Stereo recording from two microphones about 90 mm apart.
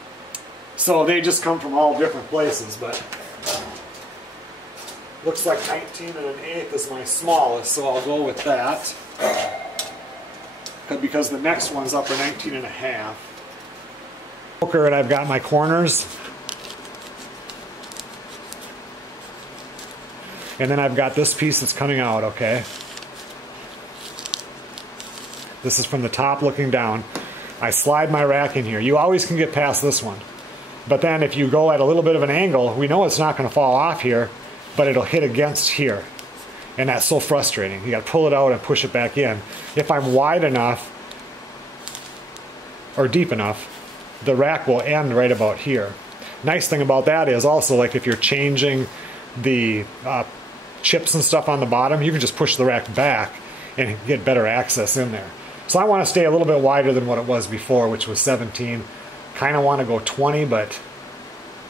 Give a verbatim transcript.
So they just come from all different places, but looks like nineteen and an eighth is my smallest, so I'll go with that. Because the next ones up are nineteen and a half. Poker, and I've got my corners. And then I've got this piece that's coming out, okay? This is from the top looking down. I slide my rack in here. You always can get past this one. But then if you go at a little bit of an angle, we know it's not going to fall off here, but it'll hit against here. And that's so frustrating. You got to pull it out and push it back in. If I'm wide enough or deep enough, the rack will end right about here. Nice thing about that is also, like if you're changing the uh, chips and stuff on the bottom, you can just push the rack back and get better access in there. So I want to stay a little bit wider than what it was before, which was seventeen. Kind of want to go twenty, but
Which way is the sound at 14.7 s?
25° right (ahead or behind).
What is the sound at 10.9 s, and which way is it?
Speech, 15° right (ahead or behind).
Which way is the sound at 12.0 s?
30° right (ahead or behind).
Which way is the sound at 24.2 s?
10° right (ahead or behind).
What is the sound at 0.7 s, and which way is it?
Speech, 15° right (ahead or behind).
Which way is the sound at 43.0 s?
15° right (ahead or behind).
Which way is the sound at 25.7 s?
25° right (ahead or behind).